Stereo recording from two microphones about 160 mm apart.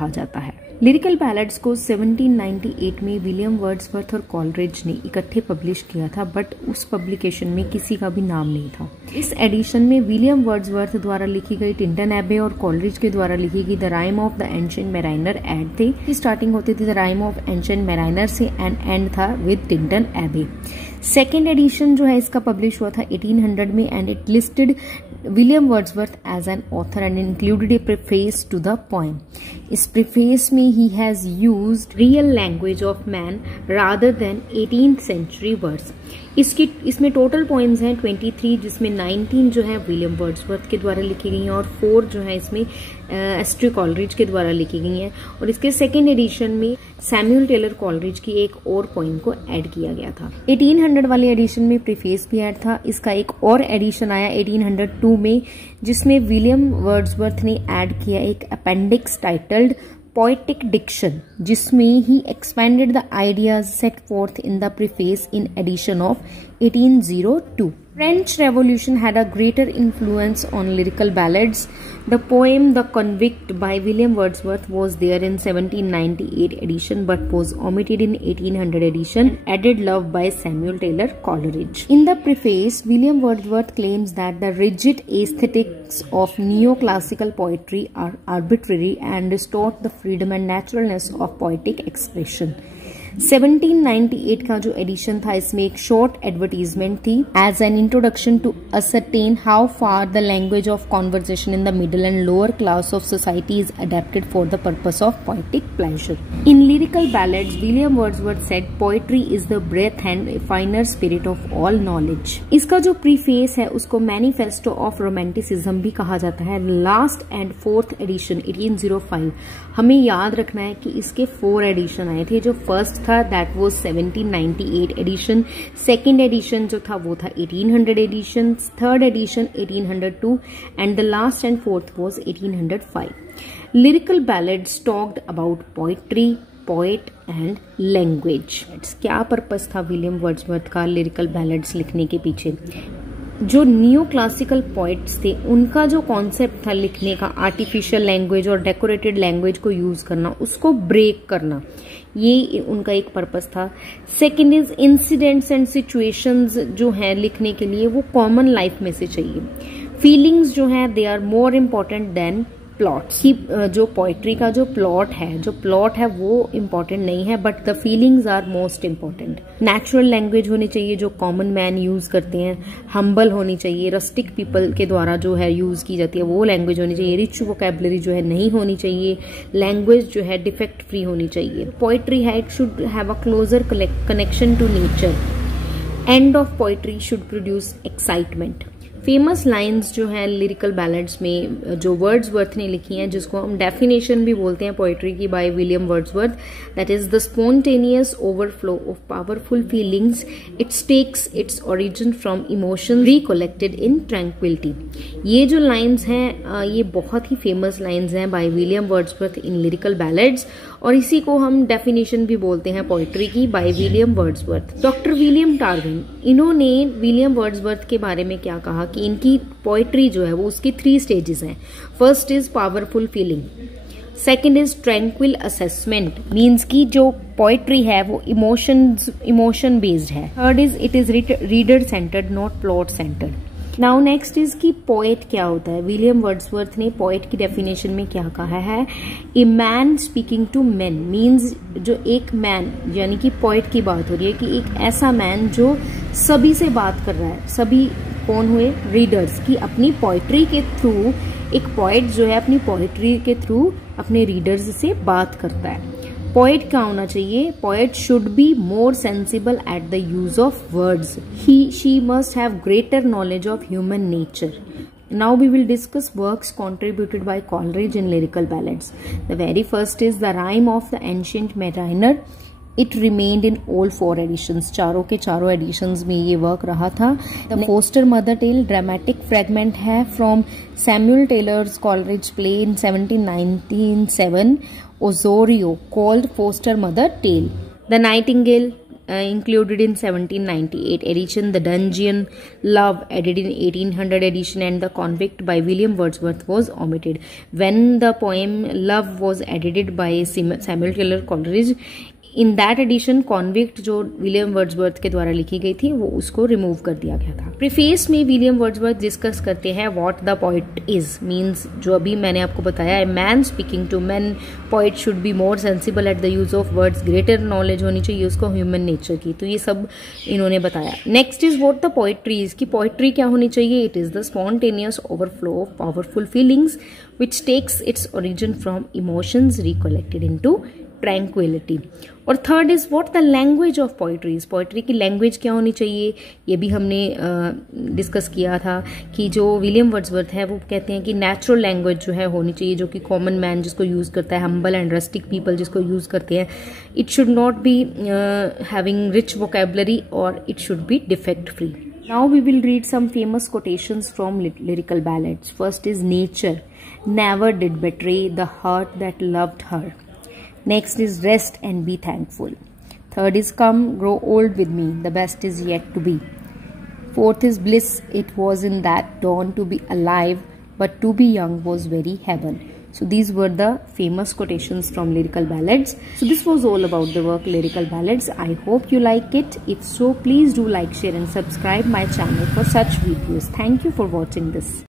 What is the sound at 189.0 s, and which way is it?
A woman's voice, centre (ahead or behind).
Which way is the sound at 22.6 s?
20° right (ahead or behind).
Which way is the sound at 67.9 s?
20° right (ahead or behind).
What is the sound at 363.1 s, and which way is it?
A woman's voice, 15° right (ahead or behind).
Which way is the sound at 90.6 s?
20° right (ahead or behind).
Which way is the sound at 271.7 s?
15° right (ahead or behind).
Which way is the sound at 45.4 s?
10° right (ahead or behind).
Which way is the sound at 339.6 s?
Centre (ahead or behind).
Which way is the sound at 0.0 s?
5° right (ahead or behind).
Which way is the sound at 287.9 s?
5° right (ahead or behind).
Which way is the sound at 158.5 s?
10° right (ahead or behind).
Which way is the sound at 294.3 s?
5° right (ahead or behind).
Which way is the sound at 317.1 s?
Centre (ahead or behind).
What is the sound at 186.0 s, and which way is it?
A woman's voice, 10° right (ahead or behind).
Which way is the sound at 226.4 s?
5° right (ahead or behind).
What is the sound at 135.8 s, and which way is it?
A woman's voice, 10° right (ahead or behind).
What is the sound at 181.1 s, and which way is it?
A woman's voice, 10° right (ahead or behind).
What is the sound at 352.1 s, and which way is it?
A woman's voice, 15° right (ahead or behind).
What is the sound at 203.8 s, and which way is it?
A woman's voice, centre (ahead or behind).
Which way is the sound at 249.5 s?
15° right (ahead or behind).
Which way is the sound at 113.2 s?
15° right (ahead or behind).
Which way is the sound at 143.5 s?
15° right (ahead or behind).